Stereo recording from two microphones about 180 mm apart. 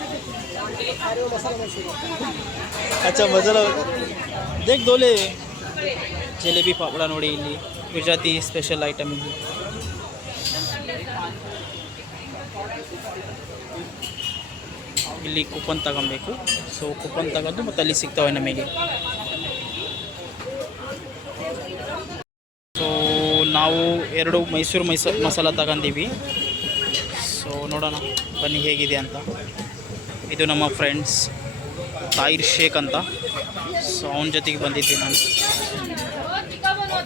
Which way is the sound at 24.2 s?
10° right (ahead or behind).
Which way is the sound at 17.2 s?
20° left (ahead or behind).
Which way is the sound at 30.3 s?
10° right (ahead or behind).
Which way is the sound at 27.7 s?
15° right (ahead or behind).